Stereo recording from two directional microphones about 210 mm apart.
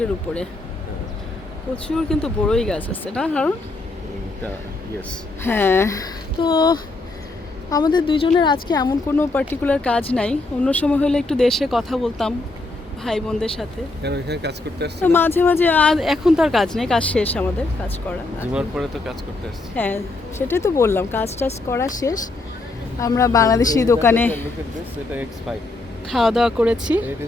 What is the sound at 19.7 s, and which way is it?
A woman's voice, 10° left (ahead or behind).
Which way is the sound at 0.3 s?
10° left (ahead or behind).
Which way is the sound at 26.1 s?
Centre (ahead or behind).